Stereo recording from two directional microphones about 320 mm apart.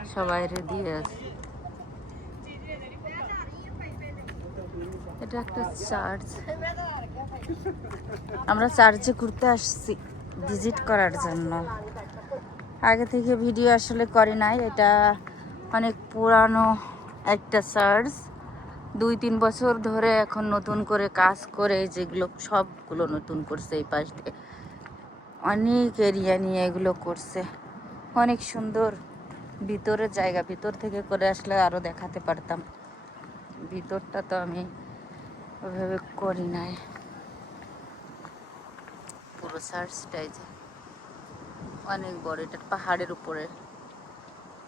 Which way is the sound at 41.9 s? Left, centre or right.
Centre.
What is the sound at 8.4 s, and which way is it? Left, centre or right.
A woman's voice, centre.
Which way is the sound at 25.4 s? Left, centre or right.
Centre.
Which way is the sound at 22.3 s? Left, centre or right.
Centre.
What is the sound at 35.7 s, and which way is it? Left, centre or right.
Speech, centre.